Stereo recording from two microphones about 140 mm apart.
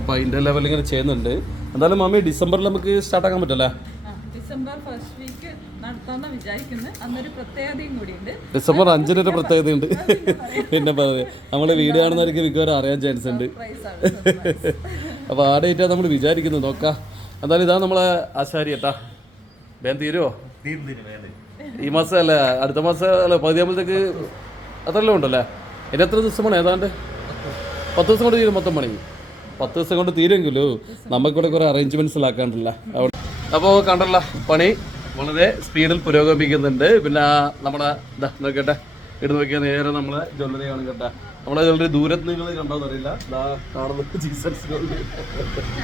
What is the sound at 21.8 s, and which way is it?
A man's voice, 15° right (ahead or behind).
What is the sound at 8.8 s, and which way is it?
A man's voice, 30° right (ahead or behind).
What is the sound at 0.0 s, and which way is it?
A man's voice, 25° right (ahead or behind).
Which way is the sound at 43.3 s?
10° right (ahead or behind).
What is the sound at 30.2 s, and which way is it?
A man's voice, 35° right (ahead or behind).